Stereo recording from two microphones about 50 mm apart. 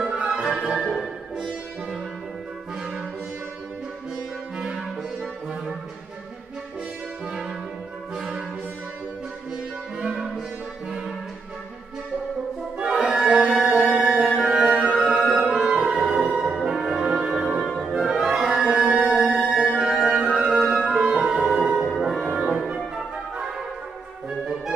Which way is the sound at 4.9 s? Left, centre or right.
Centre.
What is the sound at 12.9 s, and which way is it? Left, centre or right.
Music, centre.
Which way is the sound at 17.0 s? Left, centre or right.
Right.